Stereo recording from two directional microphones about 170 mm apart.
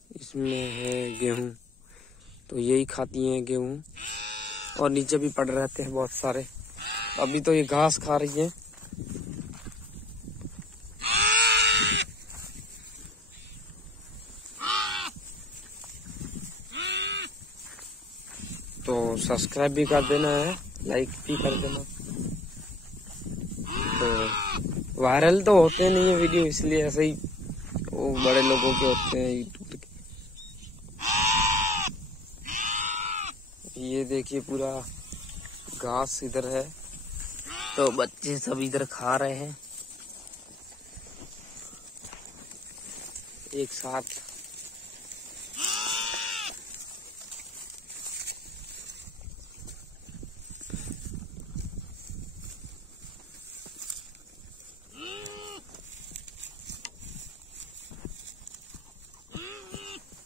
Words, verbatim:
इसमें है गेहूं, तो यही खाती हैं गेहूं। और नीचे भी पड़ रहते हैं बहुत सारे। अभी तो ये घास खा रही है। तो सब्सक्राइब भी कर देना है, लाइक भी कर देना। तो वायरल तो होते नहीं है वीडियो, इसलिए ऐसे ही वो बड़े लोगों के होते हैं यूट्यूब के। ये देखिए पूरा घास इधर है, तो बच्चे सब इधर खा रहे हैं एक साथ।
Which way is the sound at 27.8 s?
Centre (ahead or behind).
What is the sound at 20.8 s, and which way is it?
Speech, centre (ahead or behind).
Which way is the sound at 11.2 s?
80° right.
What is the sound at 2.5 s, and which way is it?
Speech, centre (ahead or behind).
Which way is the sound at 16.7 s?
90° right.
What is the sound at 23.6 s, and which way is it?
Sheep, 60° right (ahead or behind).